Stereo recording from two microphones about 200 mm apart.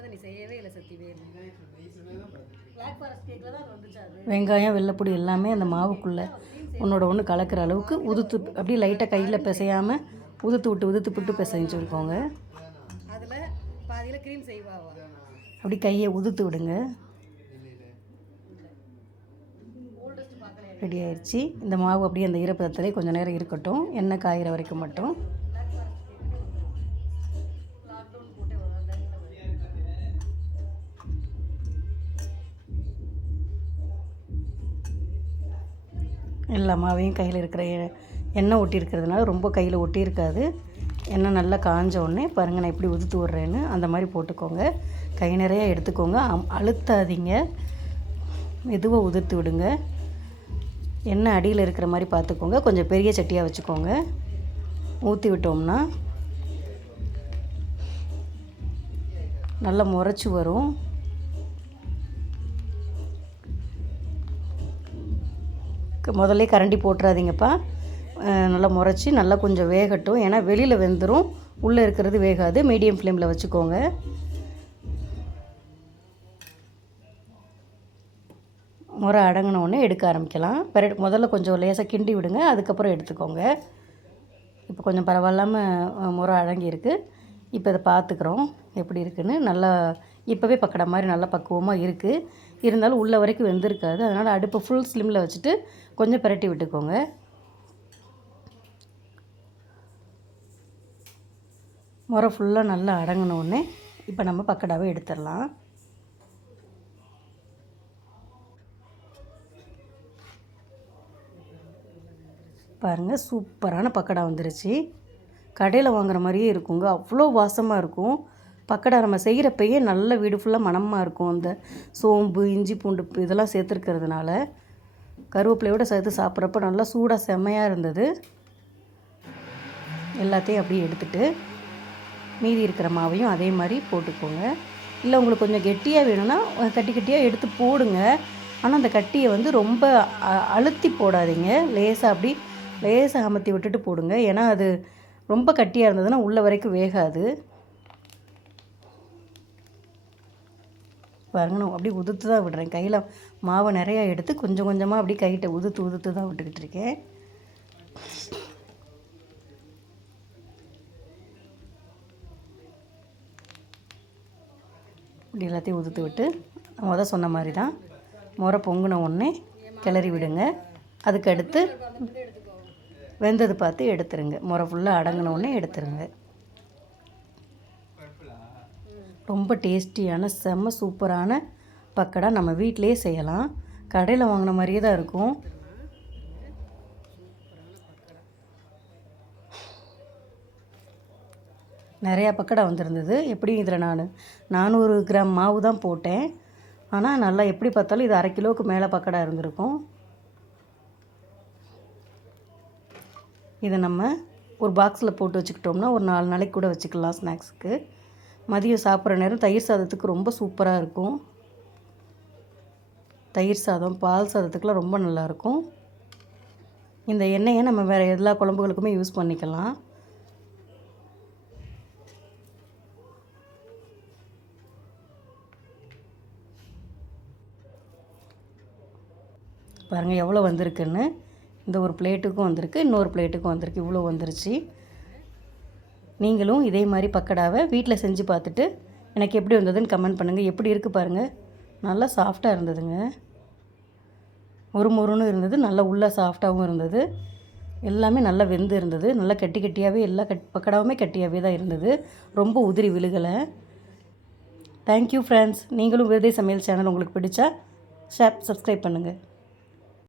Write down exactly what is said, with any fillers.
நீ செய்யவே இல்லை சத்தியவே. பிளாக் ஃபாரஸ்ட் கேக்கில் தான் வந்துச்சு. வெங்காயம் வெள்ளைப்பொடி எல்லாமே அந்த மாவுக்குள்ளே ஒன்றோட ஒன்று கலக்கிற அளவுக்கு உதுத்து அப்படியே லைட்டாக கையில் பிசையாமல் உதுத்து விட்டு உதுத்து விட்டு பிசைஞ்சு வச்சுருக்கோங்க. அதில் பாதியில் க்ரீம் செய்வாவா அப்படி கையை உதுத்து விடுங்க. ரெடி ஆயிடுச்சு. இந்த மாவு அப்படியே அந்த ஈரப்பதத்திலே கொஞ்சம் நேரம் இருக்கட்டும், எண்ணெய் காய்கிற வரைக்கும் மட்டும். எல்லா மாவையும் கையில் இருக்கிற எண்ணெய் ஒட்டி இருக்கிறதுனால ரொம்ப கையில் ஒட்டி இருக்காது. எண்ணெய் நல்லா காஞ்ச உடனே பாருங்கள் நான் எப்படி உதுத்து விட்றேன்னு அந்த மாதிரி போட்டுக்கோங்க. கை நிறையா எடுத்துக்கோங்க, அழுத்தாதீங்க, மெதுவாக உதுத்து விடுங்க. எண்ணெய் அடியில் இருக்கிற மாதிரி பார்த்துக்கோங்க. கொஞ்சம் பெரிய சட்டியாக வச்சுக்கோங்க. ஊற்றி விட்டோம்னா நல்லா முறைச்சி வரும். முதல்ல கரண்டி போட்டுறாதீங்கப்பா. நல்லா முறைச்சி நல்லா கொஞ்சம் வேகட்டும். ஏன்னா வெளியில் வெந்துடும், உள்ளே இருக்கிறது வேகாது. மீடியம் ஃப்ளேமில் வச்சுக்கோங்க. முறை அடங்கினோடனே எடுக்க ஆரம்பிக்கலாம். பெர முதல்ல கொஞ்சம் லேசாக கிண்டி விடுங்க, அதுக்கப்புறம் எடுத்துக்கோங்க. இப்போ கொஞ்சம் பரவாயில்லாமல் முறை அடங்கியிருக்கு. இப்போ இதை பார்த்துக்குறோம் எப்படி இருக்குதுன்னு. நல்லா இப்போவே பக்கடை மாதிரி நல்லா பக்குவமாக இருக்குது. இருந்தாலும் உள்ள வரைக்கும் வெந்திருக்காது. அதனால் அடுப்பை ஃபுல் ஸ்லிம்மில் வச்சுட்டு கொஞ்சம் பிரட்டி விட்டுக்கோங்க. முறை ஃபுல்லாக நல்லா அடங்கினோடனே இப்போ நம்ம பக்கடாவை எடுத்துடலாம். பாருங்கள் சூப்பரான பக்கடா வந்துருச்சு. கடையில் வாங்குற மாதிரியே இருக்குங்க, அவ்வளோ வாசமாக இருக்கும். பக்கடா நம்ம செய்கிறப்பயே நல்ல வீடு ஃபுல்லாக மணமாக இருக்கும். அந்த சோம்பு இஞ்சி பூண்டு இதெல்லாம் சேர்த்துருக்கிறதுனால கருவேப்பிலையோடு சேர்த்து சாப்பிட்றப்ப நல்லா சூடாக செம்மையாக இருந்தது. எல்லாத்தையும் அப்படியே எடுத்துகிட்டு மீதி இருக்கிற மாவையும் அதே மாதிரி போட்டுக்கோங்க. இல்லை உங்களுக்கு கொஞ்சம் கெட்டியாக வேணும்னா கட்டி கட்டியாக எடுத்து போடுங்க. ஆனால் அந்த கட்டியை வந்து ரொம்ப அழுத்தி போடாதீங்க. லேசாக அப்படி லேசாக அமர்த்தி விட்டுட்டு போடுங்க. ஏன்னா அது ரொம்ப கட்டியாக இருந்ததுன்னா உள்ள வரைக்கும் வேகாது. பாருங்க நான் அப்படி உதுத்து தான் விடுறேன். கையில் மாவை நிறையா எடுத்து கொஞ்சம் கொஞ்சமாக அப்படி கையிட்ட உதுத்து உதுத்து தான் விட்டுக்கிட்டு இருக்கேன். இப்படி எல்லாத்தையும் உதுத்து விட்டு முதல் சொன்ன மாதிரி தான் முறை பொங்கின உடனே கிளறி விடுங்க. அதுக்கடுத்து வெந்தது பார்த்து எடுத்துருங்க. முறை ஃபுல்லாக அடங்கின உடனே எடுத்துருங்க. ரொம்ப டேஸ்டியான செம்ம சூப்பரான பக்கடா நம்ம வீட்டிலே செய்யலாம். கடையில் வாங்கின மாதிரியே தான் இருக்கும். நிறையா பக்கடா வந்திருந்தது. எப்படியும் இதில் நான் நானூறு கிராம் மாவு தான் போட்டேன். ஆனால் நல்லா எப்படி பார்த்தாலும் இது அரை கிலோவுக்கு மேலே பக்கடா இருந்திருக்கும். இதை நம்ம ஒரு பாக்ஸில் போட்டு வச்சுக்கிட்டோம்னா ஒரு நாலு நாளைக்கு கூட வச்சுக்கலாம் ஸ்நாக்ஸுக்கு. மதியம் சாப்பிட்ற நேரம் தயிர் சாதத்துக்கு ரொம்ப சூப்பராக இருக்கும். தயிர் சாதம் பால் சாதத்துக்குலாம் ரொம்ப நல்லாயிருக்கும். இந்த எண்ணெயை நம்ம வேறு எல்லா குழம்புகளுக்குமே யூஸ் பண்ணிக்கலாம். பாருங்கள் எவ்வளோ வந்திருக்குன்னு. இந்த ஒரு பிளேட்டுக்கும் வந்திருக்கு, இன்னொரு பிளேட்டுக்கும் வந்திருக்கு. இவ்வளோ வந்துருச்சு. நீங்களும் இதே மாதிரி பக்கடாவை வீட்டில் செஞ்சு பார்த்துட்டு எனக்கு எப்படி வந்ததுன்னு கமெண்ட் பண்ணுங்கள். எப்படி இருக்குது பாருங்கள், நல்லா சாஃப்டாக இருந்ததுங்க. ஒரு மொறுன்னு இருந்தது, நல்லா உள்ளே சாஃப்டாகவும் இருந்தது. எல்லாமே நல்லா வெந்து இருந்தது. நல்லா கட்டி கட்டியாகவே எல்லா கட் பக்கடாவுமே கட்டியாகவே தான் இருந்தது. ரொம்ப உதிரி விழுகலை. Thank you friends. நீங்களும் விருதை சமையல் சேனல் உங்களுக்கு பிடிச்சா ஷேர் சப்ஸ்கிரைப் பண்ணுங்கள்.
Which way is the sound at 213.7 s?
20° right (ahead or behind).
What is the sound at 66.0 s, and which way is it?
A woman's voice, 15° right (ahead or behind).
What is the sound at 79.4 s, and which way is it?
A woman's voice, 15° right (ahead or behind).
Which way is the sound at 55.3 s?
20° right (ahead or behind).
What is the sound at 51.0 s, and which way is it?
Speech, 15° right (ahead or behind).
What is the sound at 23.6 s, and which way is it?
A woman's voice, 25° right (ahead or behind).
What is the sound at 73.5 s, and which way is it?
A woman's voice, 15° right (ahead or behind).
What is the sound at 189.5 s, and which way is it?
Gasp, 20° right (ahead or behind).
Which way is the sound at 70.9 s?
15° right (ahead or behind).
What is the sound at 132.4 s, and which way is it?
Speech, 20° right (ahead or behind).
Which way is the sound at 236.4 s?
20° right (ahead or behind).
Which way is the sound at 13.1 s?
55° right (ahead or behind).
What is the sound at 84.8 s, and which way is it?
A woman's voice, 20° right (ahead or behind).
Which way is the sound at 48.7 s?
15° right (ahead or behind).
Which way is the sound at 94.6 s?
20° right (ahead or behind).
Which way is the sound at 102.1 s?
20° right (ahead or behind).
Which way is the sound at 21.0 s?
25° right (ahead or behind).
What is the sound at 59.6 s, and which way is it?
Speech, 20° right (ahead or behind).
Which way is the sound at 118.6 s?
15° right (ahead or behind).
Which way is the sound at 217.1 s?
20° right (ahead or behind).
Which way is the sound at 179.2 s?
20° right (ahead or behind).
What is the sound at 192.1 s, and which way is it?
A woman's voice, 25° right (ahead or behind).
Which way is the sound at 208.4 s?
20° right (ahead or behind).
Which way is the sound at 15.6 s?
25° right (ahead or behind).